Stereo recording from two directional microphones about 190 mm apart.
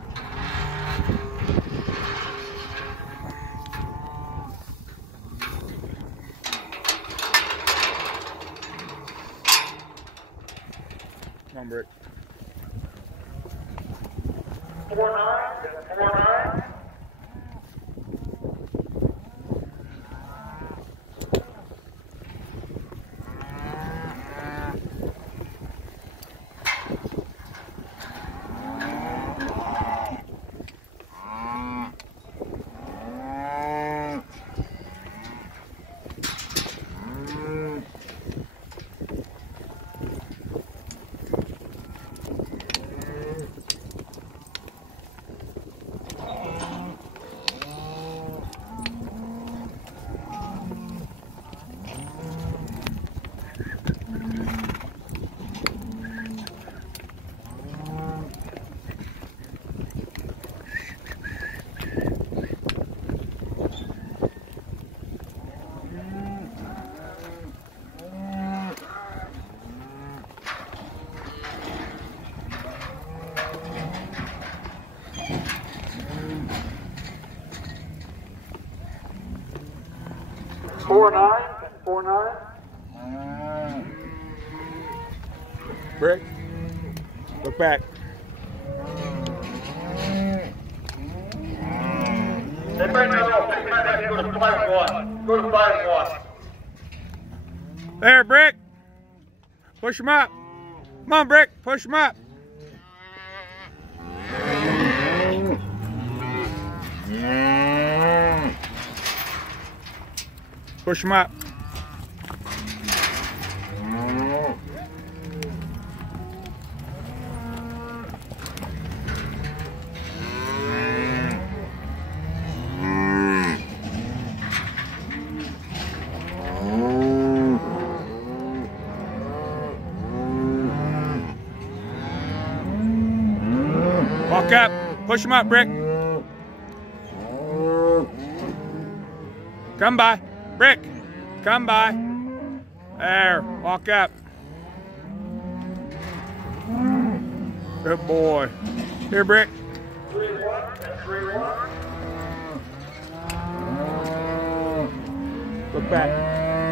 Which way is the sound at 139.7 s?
5° right (ahead or behind).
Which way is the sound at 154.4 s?
35° left (ahead or behind).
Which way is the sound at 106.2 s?
30° right (ahead or behind).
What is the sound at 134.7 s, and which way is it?
Livestock, 20° left (ahead or behind).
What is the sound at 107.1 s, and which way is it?
Moo, 60° left (ahead or behind).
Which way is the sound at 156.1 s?
50° left (ahead or behind).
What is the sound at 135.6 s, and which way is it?
Cattle, 45° left (ahead or behind).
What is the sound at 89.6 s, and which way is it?
Moo, 50° right (ahead or behind).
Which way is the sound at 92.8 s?
5° right (ahead or behind).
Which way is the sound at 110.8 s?
5° right (ahead or behind).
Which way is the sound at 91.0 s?
50° right (ahead or behind).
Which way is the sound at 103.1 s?
5° left (ahead or behind).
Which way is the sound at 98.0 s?
10° right (ahead or behind).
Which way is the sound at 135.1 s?
Centre (ahead or behind).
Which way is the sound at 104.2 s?
Centre (ahead or behind).